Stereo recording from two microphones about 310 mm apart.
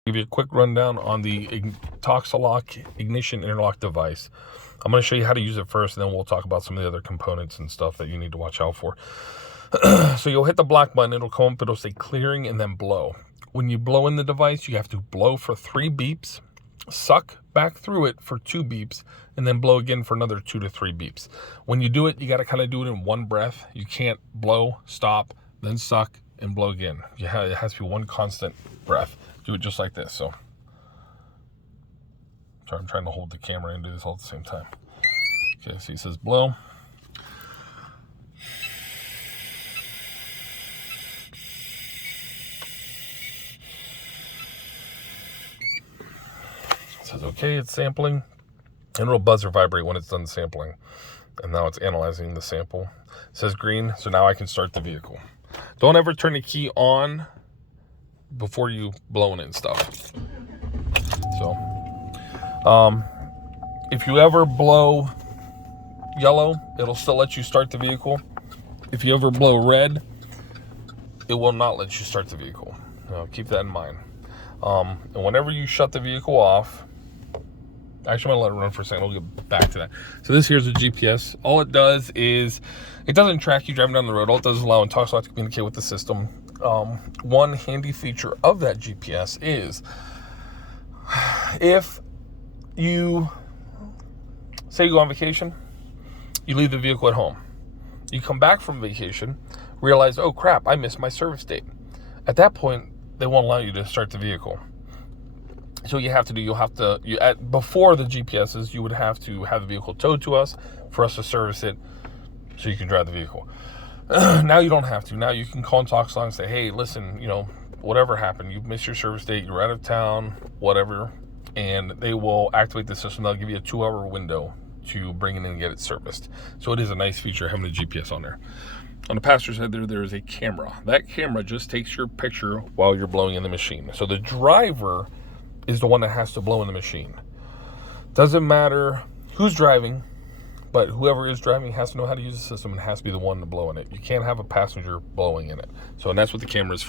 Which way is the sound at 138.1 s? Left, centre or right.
Centre.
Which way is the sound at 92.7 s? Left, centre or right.
Centre.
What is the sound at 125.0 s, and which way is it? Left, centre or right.
Speech, centre.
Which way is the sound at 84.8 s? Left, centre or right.
Centre.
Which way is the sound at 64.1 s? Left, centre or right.
Centre.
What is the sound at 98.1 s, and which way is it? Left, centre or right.
Speech, centre.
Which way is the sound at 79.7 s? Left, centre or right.
Centre.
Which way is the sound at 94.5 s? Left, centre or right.
Centre.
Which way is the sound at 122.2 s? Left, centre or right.
Centre.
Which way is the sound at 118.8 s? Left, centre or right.
Centre.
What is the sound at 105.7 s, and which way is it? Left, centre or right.
Speech, centre.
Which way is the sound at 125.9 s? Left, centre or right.
Centre.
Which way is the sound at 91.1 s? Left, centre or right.
Centre.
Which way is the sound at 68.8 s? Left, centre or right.
Centre.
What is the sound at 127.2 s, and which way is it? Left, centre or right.
Speech, centre.